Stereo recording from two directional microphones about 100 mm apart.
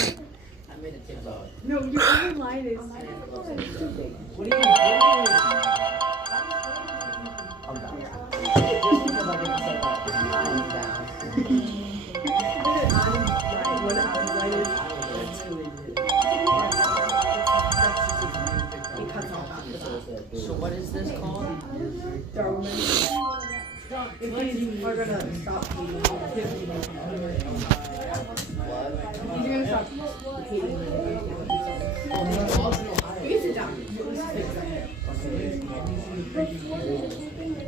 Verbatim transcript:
I made a tip dog. No, you only light is. What are you doing? I'm down. Just because I didn't say that. I'm down. I'm when I'm light is. That's really good. It cuts off after that. So what is this called? Darwin. If you are gonna stop hating, what? If you're gonna stop hating, you can sit down.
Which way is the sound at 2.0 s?
30° right (ahead or behind).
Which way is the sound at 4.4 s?
45° right (ahead or behind).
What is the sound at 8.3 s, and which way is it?
Music, 50° right (ahead or behind).